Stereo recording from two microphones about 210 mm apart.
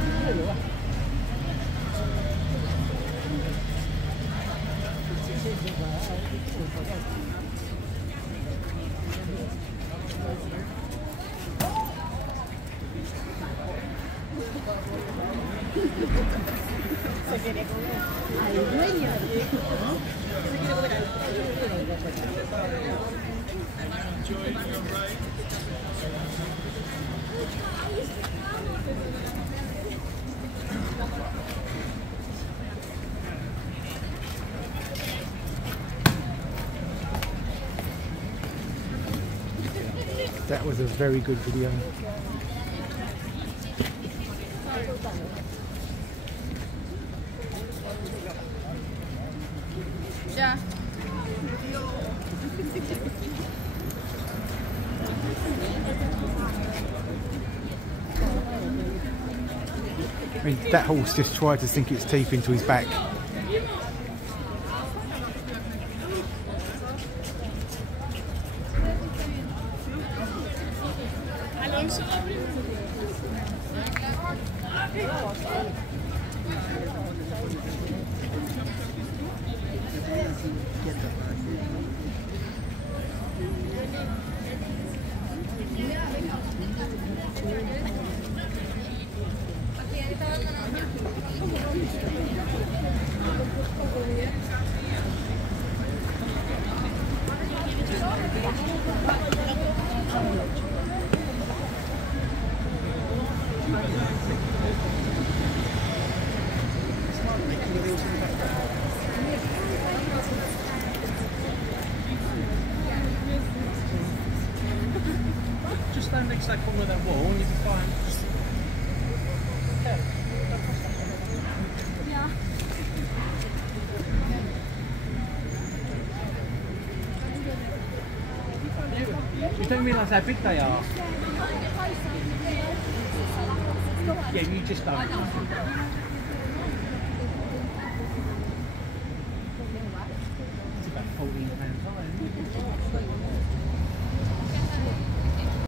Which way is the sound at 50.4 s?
60° right (ahead or behind).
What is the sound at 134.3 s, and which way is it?
Speech, 50° right (ahead or behind).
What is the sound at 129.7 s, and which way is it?
Speech, 50° right (ahead or behind).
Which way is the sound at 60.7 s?
Centre (ahead or behind).